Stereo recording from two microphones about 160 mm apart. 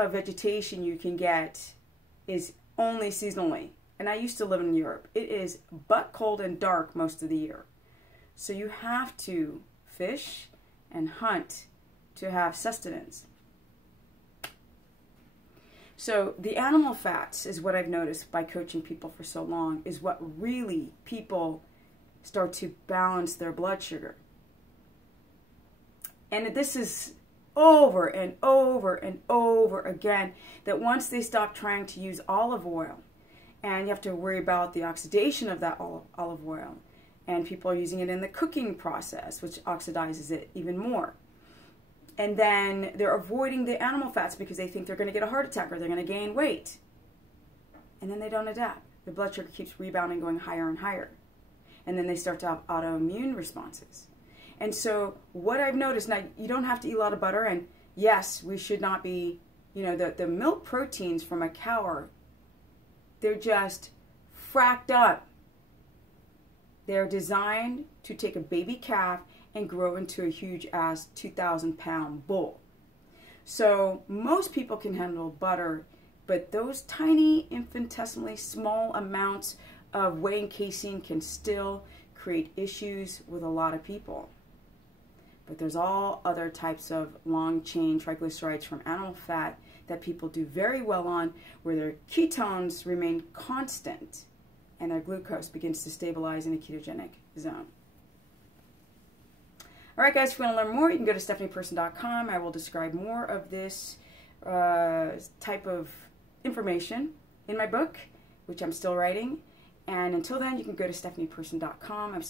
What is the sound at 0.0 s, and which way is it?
Speech, 15° left (ahead or behind).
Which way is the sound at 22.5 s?
20° left (ahead or behind).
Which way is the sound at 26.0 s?
15° left (ahead or behind).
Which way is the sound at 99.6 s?
20° left (ahead or behind).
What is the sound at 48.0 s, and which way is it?
Speech, 15° left (ahead or behind).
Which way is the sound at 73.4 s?
20° left (ahead or behind).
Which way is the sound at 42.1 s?
15° left (ahead or behind).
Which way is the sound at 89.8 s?
20° left (ahead or behind).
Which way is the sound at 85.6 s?
20° left (ahead or behind).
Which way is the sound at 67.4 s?
20° left (ahead or behind).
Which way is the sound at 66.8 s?
20° left (ahead or behind).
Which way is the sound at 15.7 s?
5° left (ahead or behind).